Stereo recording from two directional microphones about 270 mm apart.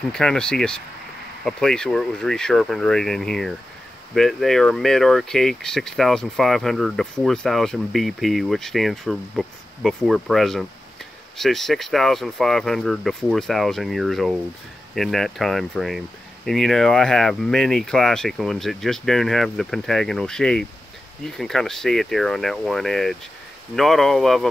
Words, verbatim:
You can kind of see a, a place where it was resharpened right in here. But they are mid-archaic, six thousand five hundred to four thousand B P, which stands for before present. So six thousand five hundred to four thousand years old in that time frame. And you know, I have many classic ones that just don't have the pentagonal shape. You can kind of see it there on that one edge. Not all of them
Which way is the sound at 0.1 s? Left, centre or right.
Centre.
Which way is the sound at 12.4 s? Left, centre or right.
Centre.